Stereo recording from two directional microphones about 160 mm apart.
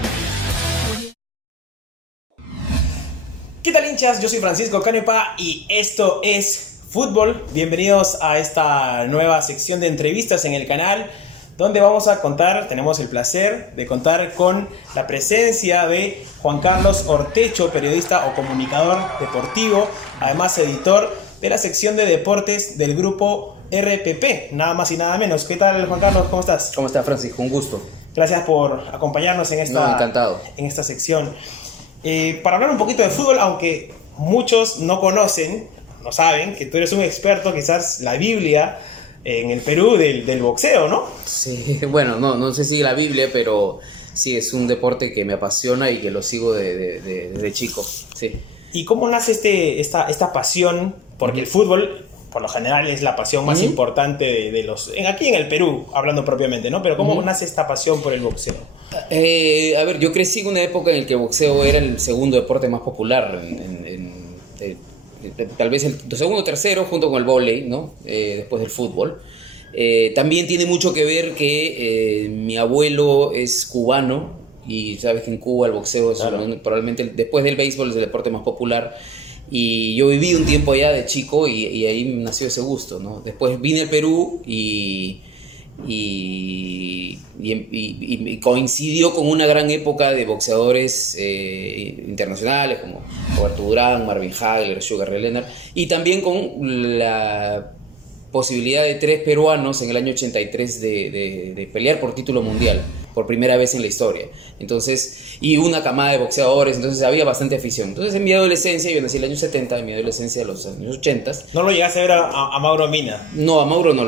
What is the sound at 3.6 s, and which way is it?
Speech, 35° left (ahead or behind).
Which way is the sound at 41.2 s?
30° right (ahead or behind).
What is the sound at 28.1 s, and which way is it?
A man's voice, 35° left (ahead or behind).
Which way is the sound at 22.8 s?
35° left (ahead or behind).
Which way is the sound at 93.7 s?
40° right (ahead or behind).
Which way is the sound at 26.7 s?
15° right (ahead or behind).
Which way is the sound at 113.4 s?
40° right (ahead or behind).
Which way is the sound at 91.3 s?
40° right (ahead or behind).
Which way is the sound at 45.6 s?
25° right (ahead or behind).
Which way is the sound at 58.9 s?
40° right (ahead or behind).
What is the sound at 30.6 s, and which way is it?
A man's voice, 35° left (ahead or behind).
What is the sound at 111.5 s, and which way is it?
A man's voice, 35° left (ahead or behind).